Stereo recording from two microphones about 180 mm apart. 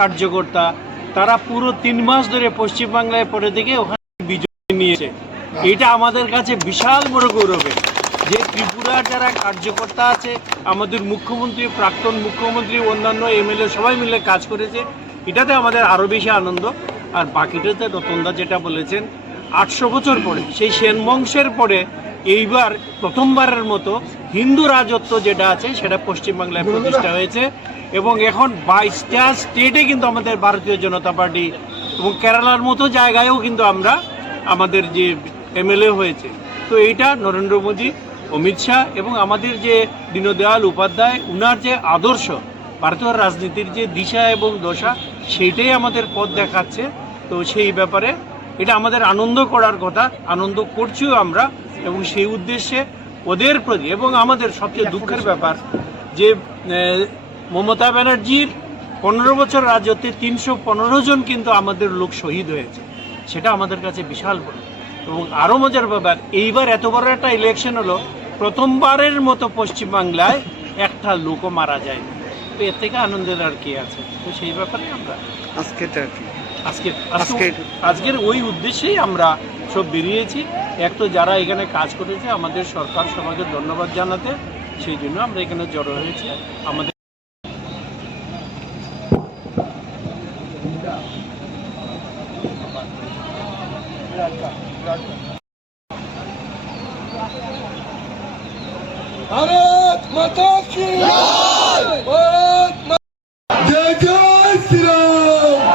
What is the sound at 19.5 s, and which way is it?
A man's voice, 35° left (ahead or behind).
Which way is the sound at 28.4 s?
20° left (ahead or behind).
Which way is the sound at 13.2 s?
30° left (ahead or behind).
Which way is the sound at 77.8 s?
30° left (ahead or behind).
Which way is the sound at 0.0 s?
30° left (ahead or behind).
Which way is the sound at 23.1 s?
30° left (ahead or behind).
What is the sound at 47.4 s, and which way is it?
A man's voice, 30° left (ahead or behind).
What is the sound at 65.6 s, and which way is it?
A man's voice, 35° left (ahead or behind).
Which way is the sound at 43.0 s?
35° left (ahead or behind).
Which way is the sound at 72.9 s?
30° left (ahead or behind).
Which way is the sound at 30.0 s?
35° left (ahead or behind).